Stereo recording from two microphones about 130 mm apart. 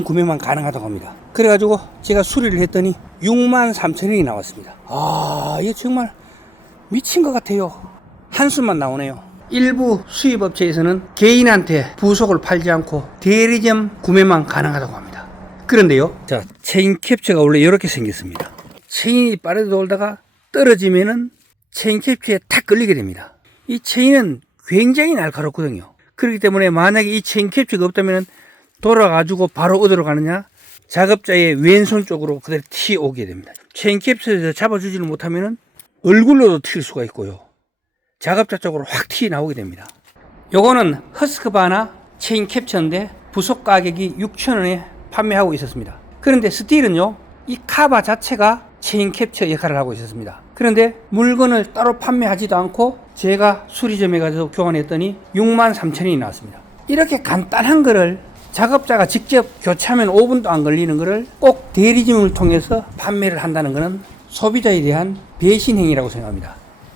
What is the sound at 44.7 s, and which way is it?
Speech, 10° right (ahead or behind).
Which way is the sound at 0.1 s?
30° right (ahead or behind).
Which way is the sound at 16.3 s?
15° right (ahead or behind).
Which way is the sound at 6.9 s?
15° right (ahead or behind).